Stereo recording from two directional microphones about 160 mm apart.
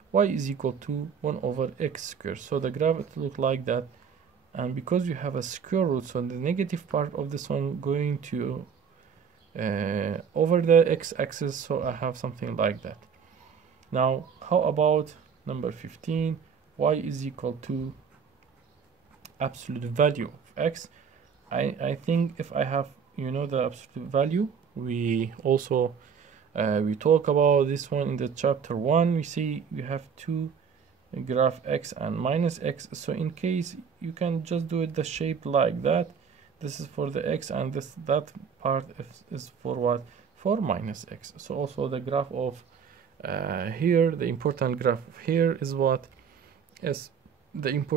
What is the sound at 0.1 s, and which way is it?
Speech, 50° right (ahead or behind).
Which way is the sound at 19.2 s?
45° right (ahead or behind).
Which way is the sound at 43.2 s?
70° right (ahead or behind).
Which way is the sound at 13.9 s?
45° right (ahead or behind).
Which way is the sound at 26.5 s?
50° right (ahead or behind).